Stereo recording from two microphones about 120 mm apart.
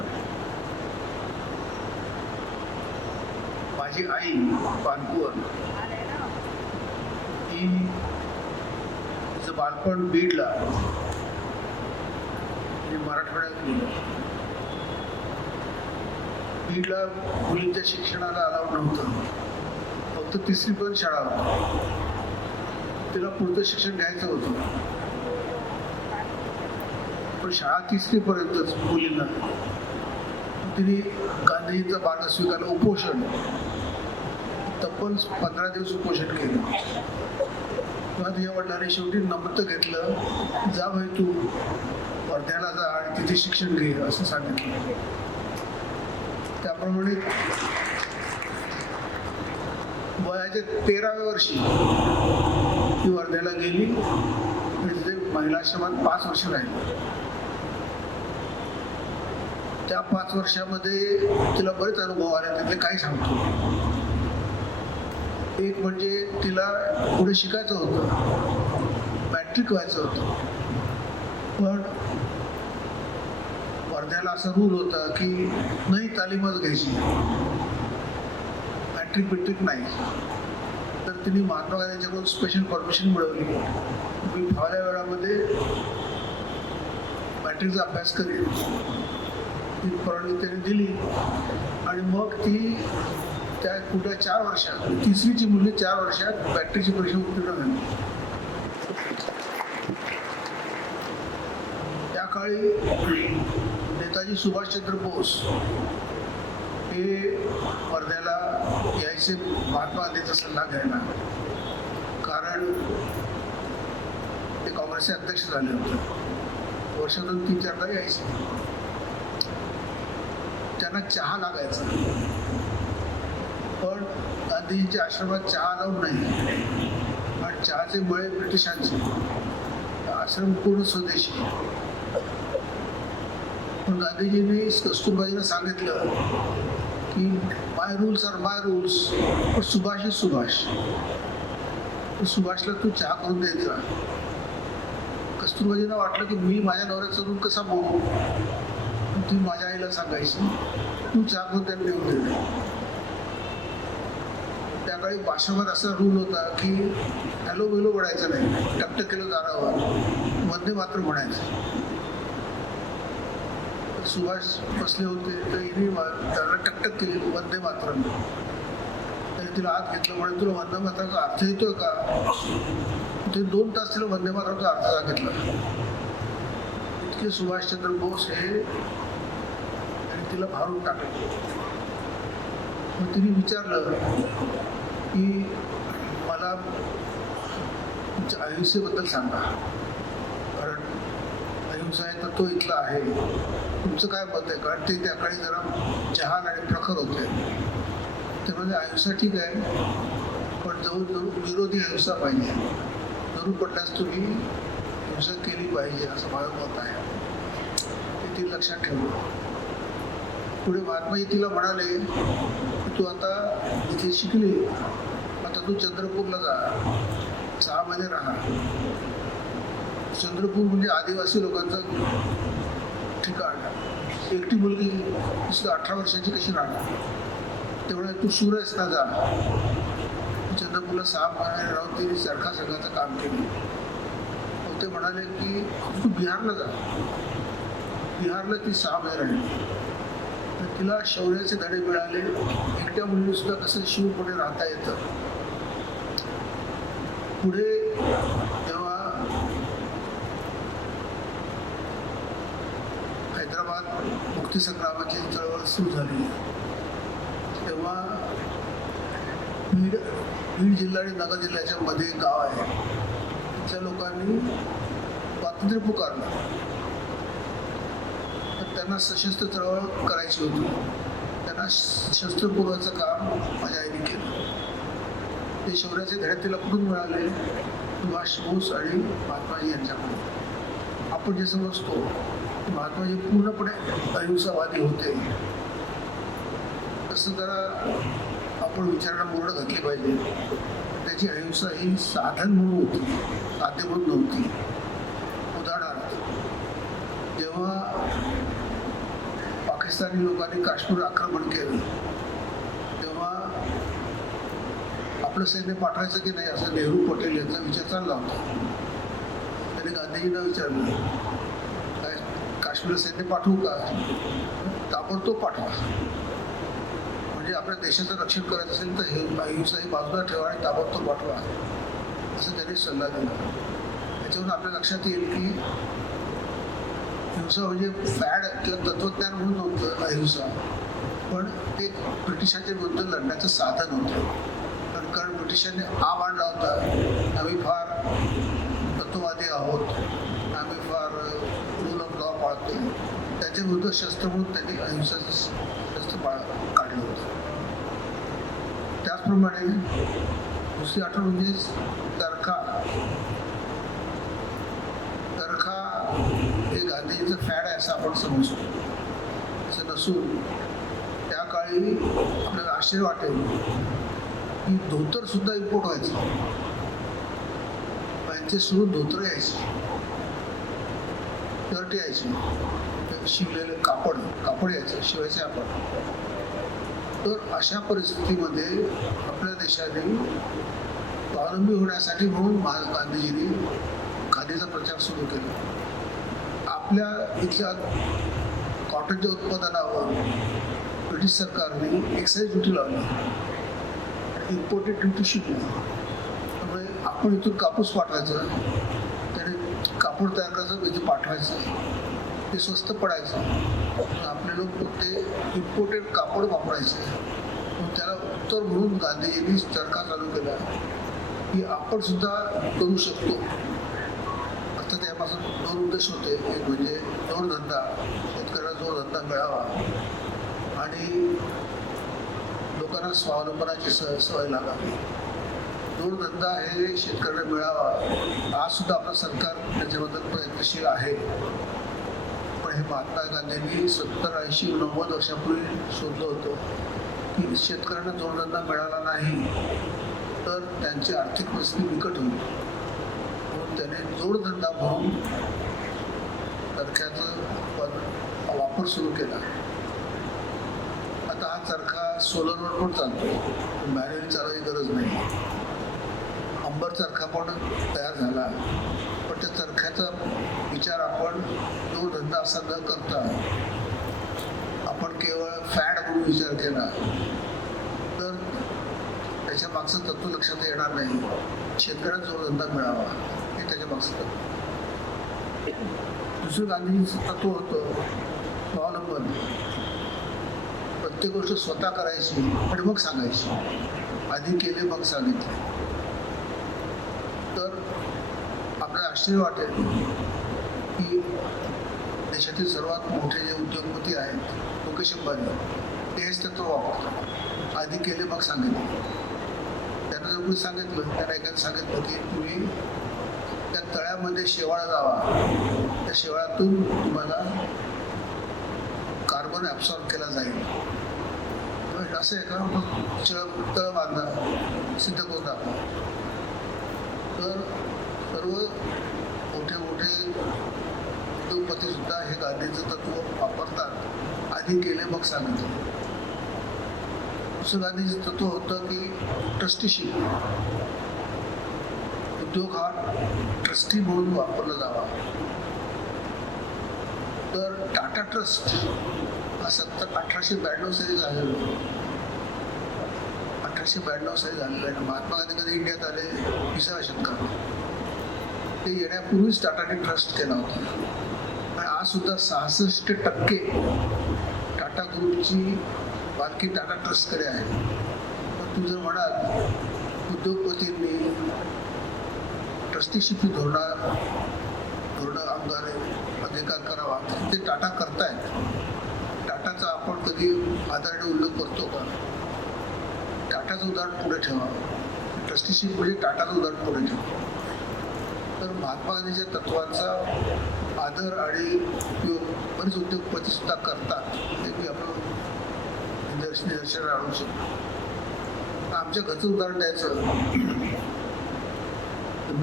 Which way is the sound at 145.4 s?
20° left (ahead or behind).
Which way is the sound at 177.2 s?
20° left (ahead or behind).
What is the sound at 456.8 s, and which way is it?
Speech, 20° left (ahead or behind).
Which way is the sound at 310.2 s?
20° left (ahead or behind).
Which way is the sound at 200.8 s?
20° left (ahead or behind).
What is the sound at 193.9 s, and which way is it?
A man's voice, 20° left (ahead or behind).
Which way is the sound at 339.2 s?
15° left (ahead or behind).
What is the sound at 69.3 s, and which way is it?
Speech, 20° left (ahead or behind).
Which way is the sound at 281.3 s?
20° left (ahead or behind).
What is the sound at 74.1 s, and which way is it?
A man's voice, 20° left (ahead or behind).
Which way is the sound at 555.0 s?
20° left (ahead or behind).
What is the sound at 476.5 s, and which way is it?
Speech, 20° left (ahead or behind).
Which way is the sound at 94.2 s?
20° left (ahead or behind).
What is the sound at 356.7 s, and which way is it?
A man's voice, 20° left (ahead or behind).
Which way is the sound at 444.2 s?
20° left (ahead or behind).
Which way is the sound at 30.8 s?
20° left (ahead or behind).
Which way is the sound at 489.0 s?
20° left (ahead or behind).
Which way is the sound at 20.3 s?
20° left (ahead or behind).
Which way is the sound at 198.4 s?
20° left (ahead or behind).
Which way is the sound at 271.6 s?
20° left (ahead or behind).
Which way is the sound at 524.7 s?
20° left (ahead or behind).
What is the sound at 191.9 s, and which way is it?
Speech, 20° left (ahead or behind).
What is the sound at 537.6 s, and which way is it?
A man's voice, 20° left (ahead or behind).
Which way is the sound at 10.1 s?
20° left (ahead or behind).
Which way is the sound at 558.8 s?
20° left (ahead or behind).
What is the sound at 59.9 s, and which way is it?
A man's voice, 20° left (ahead or behind).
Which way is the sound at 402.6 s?
20° left (ahead or behind).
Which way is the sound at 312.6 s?
20° left (ahead or behind).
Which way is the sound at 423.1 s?
20° left (ahead or behind).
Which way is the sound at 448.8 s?
20° left (ahead or behind).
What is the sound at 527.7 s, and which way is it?
A man's voice, 20° left (ahead or behind).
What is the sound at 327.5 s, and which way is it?
A man's voice, 20° left (ahead or behind).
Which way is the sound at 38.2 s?
20° left (ahead or behind).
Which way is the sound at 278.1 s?
20° left (ahead or behind).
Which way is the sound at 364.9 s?
20° left (ahead or behind).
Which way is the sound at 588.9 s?
20° left (ahead or behind).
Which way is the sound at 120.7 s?
20° left (ahead or behind).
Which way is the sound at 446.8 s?
20° left (ahead or behind).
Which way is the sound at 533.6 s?
20° left (ahead or behind).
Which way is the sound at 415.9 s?
20° left (ahead or behind).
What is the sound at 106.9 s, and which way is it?
A man's voice, 20° left (ahead or behind).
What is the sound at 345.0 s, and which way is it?
A man's voice, 20° left (ahead or behind).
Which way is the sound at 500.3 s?
20° left (ahead or behind).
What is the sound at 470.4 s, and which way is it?
A man's voice, 20° left (ahead or behind).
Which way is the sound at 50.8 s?
20° left (ahead or behind).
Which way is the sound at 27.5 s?
20° left (ahead or behind).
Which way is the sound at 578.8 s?
20° left (ahead or behind).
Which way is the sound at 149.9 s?
20° left (ahead or behind).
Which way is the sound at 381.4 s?
20° left (ahead or behind).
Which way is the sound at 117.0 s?
20° left (ahead or behind).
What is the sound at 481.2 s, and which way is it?
Speech, 20° left (ahead or behind).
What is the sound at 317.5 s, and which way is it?
A man's voice, 20° left (ahead or behind).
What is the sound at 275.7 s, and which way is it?
A man's voice, 20° left (ahead or behind).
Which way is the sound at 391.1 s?
15° left (ahead or behind).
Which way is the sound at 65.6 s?
20° left (ahead or behind).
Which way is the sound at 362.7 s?
20° left (ahead or behind).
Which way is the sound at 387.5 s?
20° left (ahead or behind).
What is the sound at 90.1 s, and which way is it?
A man's voice, 20° left (ahead or behind).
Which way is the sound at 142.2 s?
15° left (ahead or behind).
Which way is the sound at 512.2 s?
15° left (ahead or behind).